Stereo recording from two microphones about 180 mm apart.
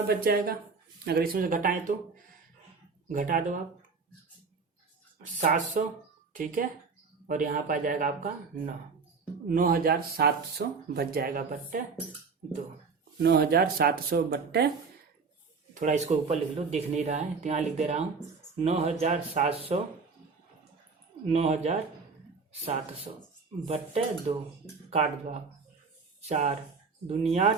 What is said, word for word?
बच जाएगा। अगर इसमें से घटाएं तो घटा दो आप सात सौ, ठीक है, और यहाँ पर आ जाएगा आपका नौ नौ हजार सात सौ बच जाएगा बट्टे दो, नौ हजार सात सौ बट्टे, थोड़ा इसको ऊपर लिख लो, दिख नहीं रहा है तो यहाँ लिख दे रहा हूँ नौ हजार सात सौ नौ हजार सात सौ बट्टे दो, काट दो आप, चार दुनिया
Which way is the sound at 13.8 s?
55° right (ahead or behind).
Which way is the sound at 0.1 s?
55° right (ahead or behind).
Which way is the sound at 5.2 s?
45° right (ahead or behind).